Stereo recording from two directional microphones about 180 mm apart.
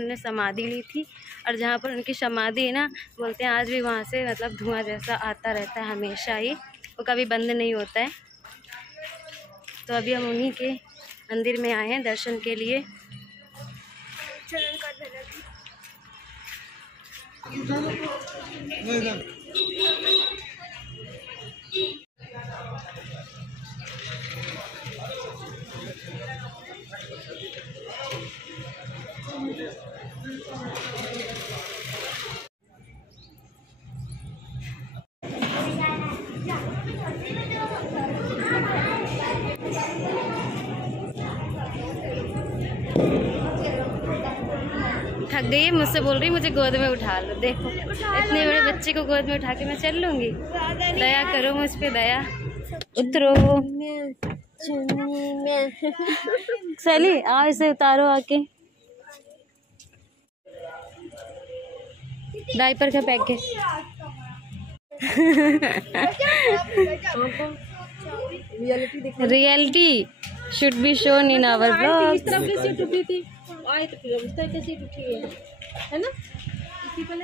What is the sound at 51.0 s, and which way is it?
A woman's voice, 5° left (ahead or behind).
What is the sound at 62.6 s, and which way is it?
A woman's voice, 20° right (ahead or behind).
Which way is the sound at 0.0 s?
Centre (ahead or behind).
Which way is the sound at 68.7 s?
20° right (ahead or behind).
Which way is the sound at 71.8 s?
10° right (ahead or behind).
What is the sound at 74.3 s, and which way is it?
Speech, 35° left (ahead or behind).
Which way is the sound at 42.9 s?
30° left (ahead or behind).